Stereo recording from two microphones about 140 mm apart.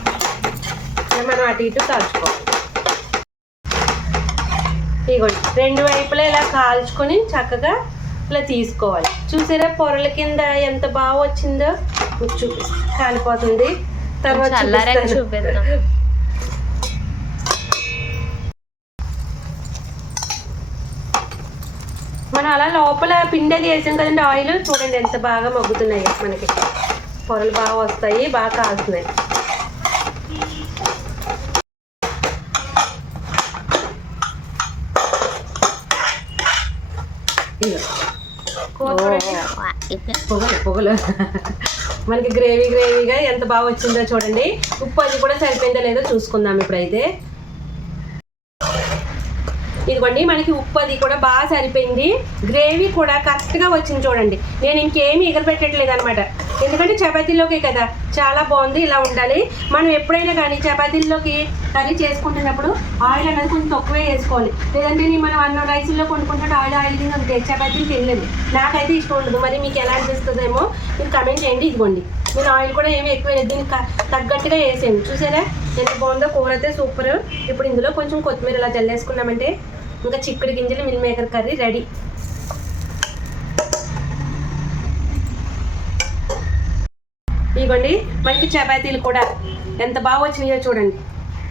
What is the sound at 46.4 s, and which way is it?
A woman's voice, 25° right (ahead or behind).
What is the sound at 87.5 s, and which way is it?
A woman's voice, 10° right (ahead or behind).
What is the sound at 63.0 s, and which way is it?
A woman's voice, 25° right (ahead or behind).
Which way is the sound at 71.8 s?
25° right (ahead or behind).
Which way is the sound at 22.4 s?
10° right (ahead or behind).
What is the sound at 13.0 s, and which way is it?
Speech, 10° right (ahead or behind).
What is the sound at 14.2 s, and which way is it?
Speech, 5° left (ahead or behind).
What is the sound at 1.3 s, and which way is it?
Speech, 10° right (ahead or behind).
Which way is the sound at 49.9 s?
30° right (ahead or behind).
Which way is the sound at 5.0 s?
5° right (ahead or behind).